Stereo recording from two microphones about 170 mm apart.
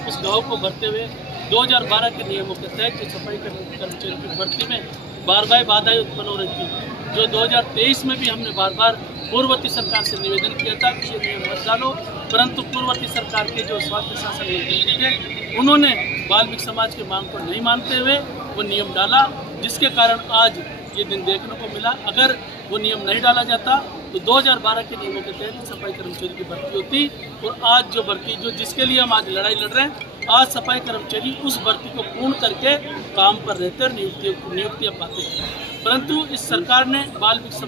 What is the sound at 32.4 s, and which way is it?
Speech, 25° left (ahead or behind).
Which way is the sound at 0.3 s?
20° left (ahead or behind).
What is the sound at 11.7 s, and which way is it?
Speech, 15° left (ahead or behind).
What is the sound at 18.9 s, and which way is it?
Speech, 25° left (ahead or behind).